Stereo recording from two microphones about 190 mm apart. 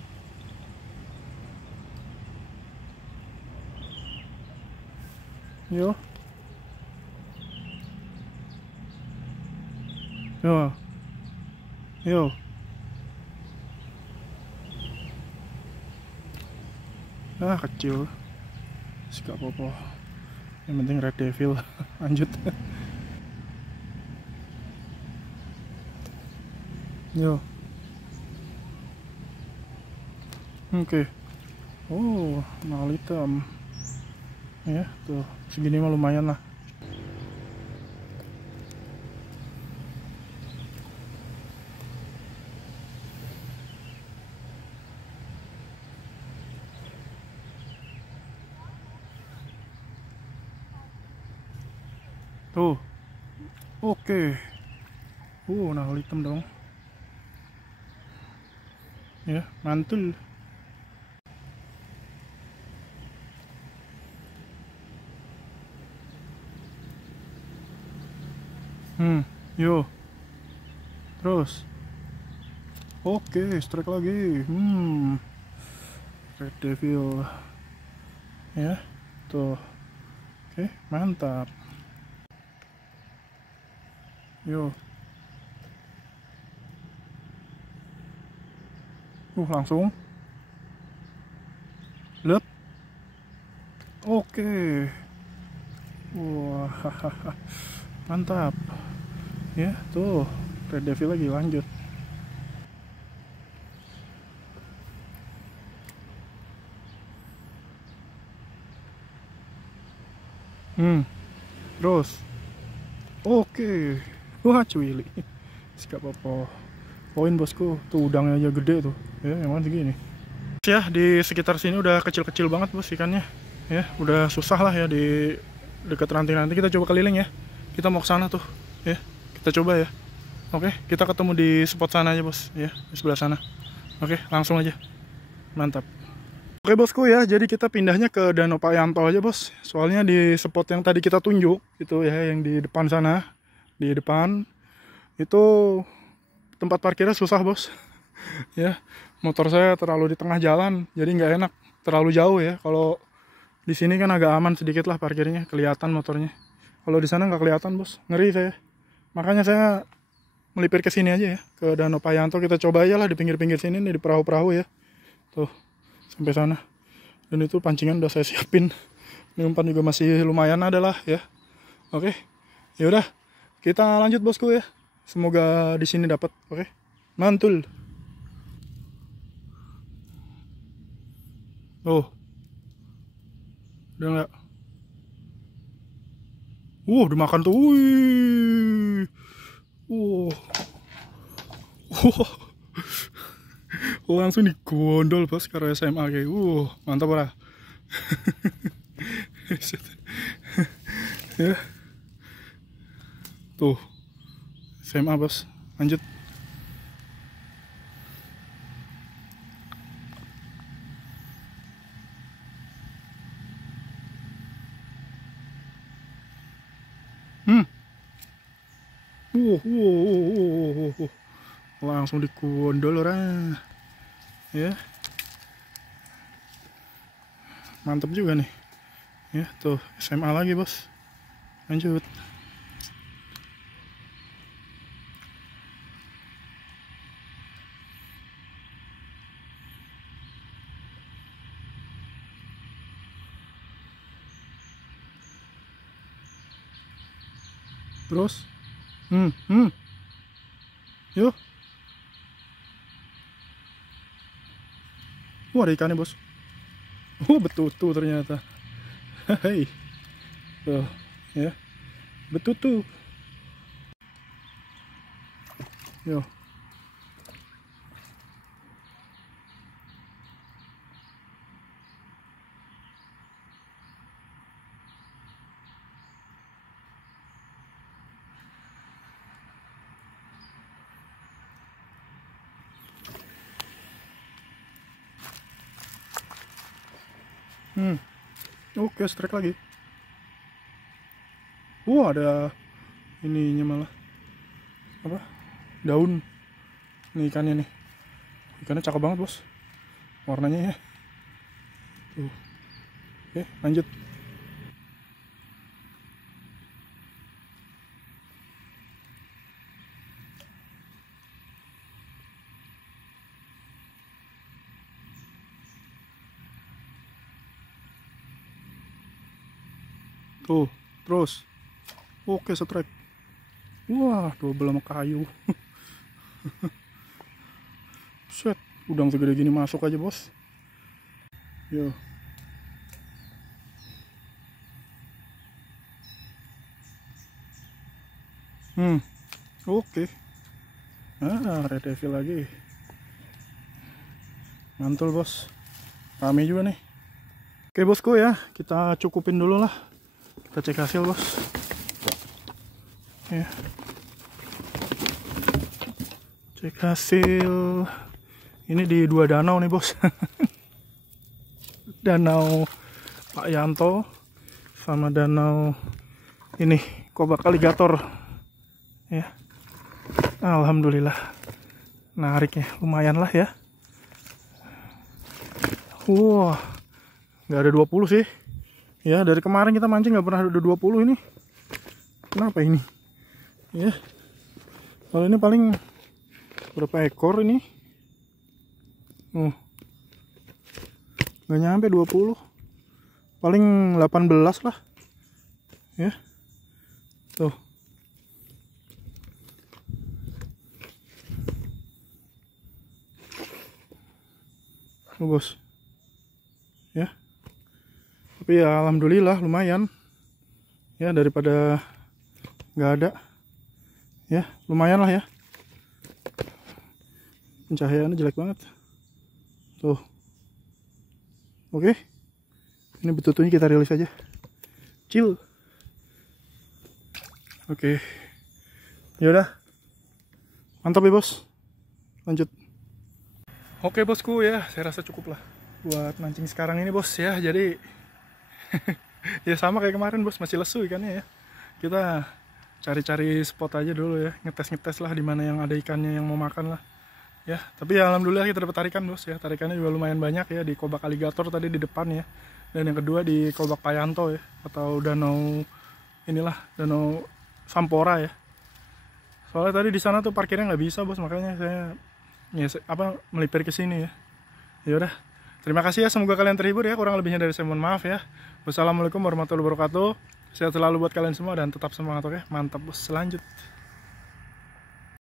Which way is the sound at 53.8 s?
10° right (ahead or behind).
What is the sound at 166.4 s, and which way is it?
Speech, 5° left (ahead or behind).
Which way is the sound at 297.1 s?
Centre (ahead or behind).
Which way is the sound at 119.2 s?
Centre (ahead or behind).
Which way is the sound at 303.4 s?
Centre (ahead or behind).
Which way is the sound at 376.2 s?
5° left (ahead or behind).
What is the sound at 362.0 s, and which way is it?
Speech, centre (ahead or behind).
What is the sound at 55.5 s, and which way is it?
Speech, 15° right (ahead or behind).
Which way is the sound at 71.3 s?
5° right (ahead or behind).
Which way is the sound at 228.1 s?
Centre (ahead or behind).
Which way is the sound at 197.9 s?
Centre (ahead or behind).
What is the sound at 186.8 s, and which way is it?
Speech, centre (ahead or behind).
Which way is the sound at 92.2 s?
5° right (ahead or behind).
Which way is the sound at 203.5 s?
5° left (ahead or behind).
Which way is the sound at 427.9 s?
Centre (ahead or behind).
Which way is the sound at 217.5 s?
5° left (ahead or behind).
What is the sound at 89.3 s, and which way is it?
Speech, 10° right (ahead or behind).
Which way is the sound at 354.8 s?
30° right (ahead or behind).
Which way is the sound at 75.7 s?
10° right (ahead or behind).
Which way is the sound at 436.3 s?
20° right (ahead or behind).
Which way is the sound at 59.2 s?
5° right (ahead or behind).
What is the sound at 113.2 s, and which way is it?
Speech, centre (ahead or behind).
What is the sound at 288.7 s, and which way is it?
Speech, 10° right (ahead or behind).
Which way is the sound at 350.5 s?
Centre (ahead or behind).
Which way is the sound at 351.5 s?
35° right (ahead or behind).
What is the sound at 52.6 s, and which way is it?
Speech, 10° right (ahead or behind).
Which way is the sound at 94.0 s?
10° right (ahead or behind).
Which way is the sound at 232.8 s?
20° left (ahead or behind).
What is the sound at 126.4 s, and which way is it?
Speech, 15° left (ahead or behind).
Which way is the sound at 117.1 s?
Centre (ahead or behind).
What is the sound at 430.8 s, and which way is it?
Speech, centre (ahead or behind).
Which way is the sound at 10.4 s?
5° right (ahead or behind).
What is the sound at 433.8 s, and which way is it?
Speech, 5° right (ahead or behind).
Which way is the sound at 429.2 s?
25° right (ahead or behind).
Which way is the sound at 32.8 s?
10° right (ahead or behind).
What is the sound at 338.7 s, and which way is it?
Speech, centre (ahead or behind).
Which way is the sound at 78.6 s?
5° right (ahead or behind).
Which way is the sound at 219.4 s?
5° left (ahead or behind).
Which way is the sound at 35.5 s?
5° right (ahead or behind).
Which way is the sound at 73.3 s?
Centre (ahead or behind).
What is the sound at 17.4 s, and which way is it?
Speech, 5° right (ahead or behind).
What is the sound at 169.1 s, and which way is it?
A man's voice, centre (ahead or behind).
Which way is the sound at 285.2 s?
10° left (ahead or behind).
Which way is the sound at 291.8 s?
5° right (ahead or behind).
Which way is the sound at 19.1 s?
Centre (ahead or behind).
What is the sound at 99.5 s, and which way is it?
Speech, 5° right (ahead or behind).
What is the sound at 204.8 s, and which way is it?
Speech, 5° left (ahead or behind).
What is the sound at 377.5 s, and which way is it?
Speech, 5° right (ahead or behind).